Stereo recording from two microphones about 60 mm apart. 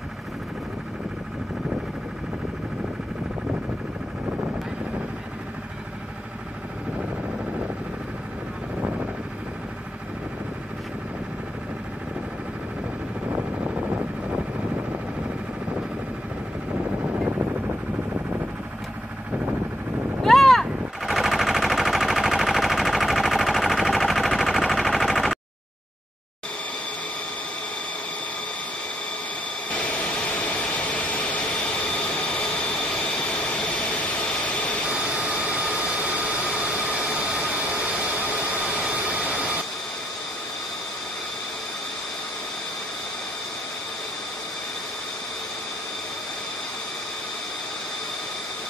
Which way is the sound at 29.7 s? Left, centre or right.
Centre.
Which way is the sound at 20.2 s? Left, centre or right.
Centre.